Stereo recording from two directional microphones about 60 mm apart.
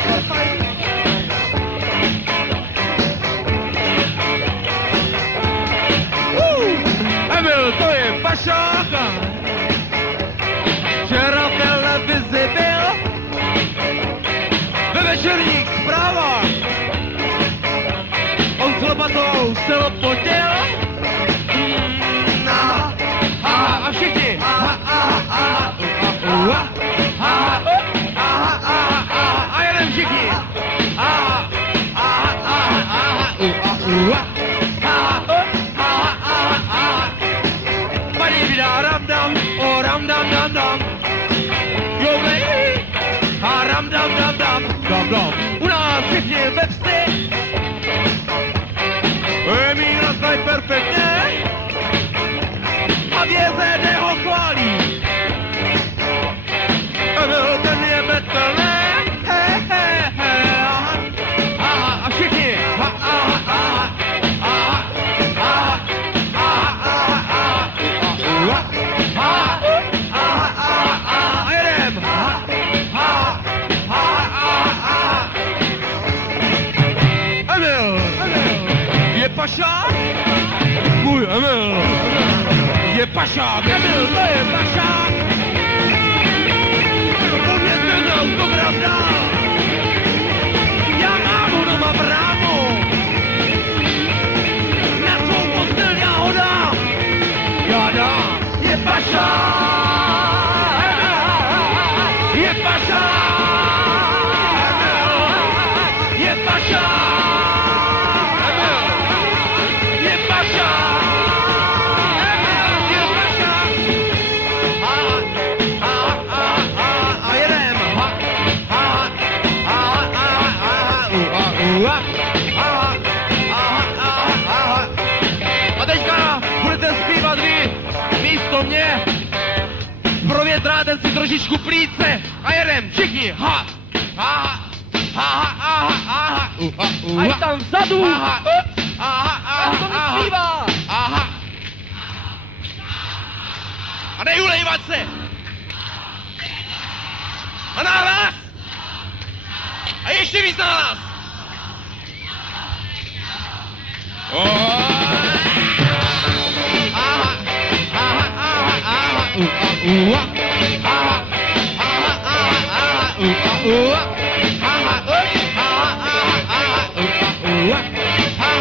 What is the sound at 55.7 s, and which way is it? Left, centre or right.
Music, right.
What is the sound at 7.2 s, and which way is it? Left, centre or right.
Music, right.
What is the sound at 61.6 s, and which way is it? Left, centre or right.
Music, right.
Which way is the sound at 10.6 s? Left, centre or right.
Right.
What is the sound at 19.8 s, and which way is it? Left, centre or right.
Music, right.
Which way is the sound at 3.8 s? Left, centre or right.
Right.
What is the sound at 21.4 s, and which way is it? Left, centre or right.
Music, right.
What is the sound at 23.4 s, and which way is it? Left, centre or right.
Music, right.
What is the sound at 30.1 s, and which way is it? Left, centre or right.
Music, right.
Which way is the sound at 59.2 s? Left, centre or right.
Right.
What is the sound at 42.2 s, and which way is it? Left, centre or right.
Music, right.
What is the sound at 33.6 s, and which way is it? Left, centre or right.
Music, right.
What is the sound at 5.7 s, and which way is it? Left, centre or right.
Music, right.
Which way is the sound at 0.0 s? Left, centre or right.
Right.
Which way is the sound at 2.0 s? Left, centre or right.
Right.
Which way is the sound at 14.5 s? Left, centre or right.
Right.